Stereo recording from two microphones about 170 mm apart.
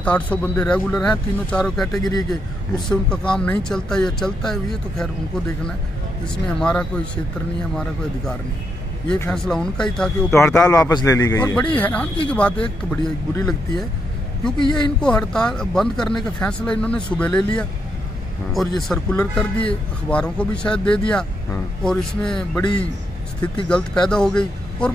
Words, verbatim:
आठ सौ बंदे रेगुलर हैं तीनों चारों कैटेगरी के, उससे उनका काम नहीं चलता या चलता है ये तो खैर उनको देखना है, इसमें हमारा कोई क्षेत्र नहीं है, हमारा कोई अधिकार नहीं। ये फैसला उनका ही था कि तो हड़ताल वापस ले ली गई। और बड़ी हैरानगी की बात है, एक तो बड़ी बुरी लगती है क्योंकि ये इनको हड़ताल बंद करने का फैसला इन्होंने सुबह ले लिया और ये सर्कुलर कर दिए, अखबारों को भी शायद दे दिया और इसमें बड़ी स्थिति गलत पैदा हो गई।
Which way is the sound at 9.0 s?
5° left (ahead or behind).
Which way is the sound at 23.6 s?
5° left (ahead or behind).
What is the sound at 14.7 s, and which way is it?
A man's voice, 5° left (ahead or behind).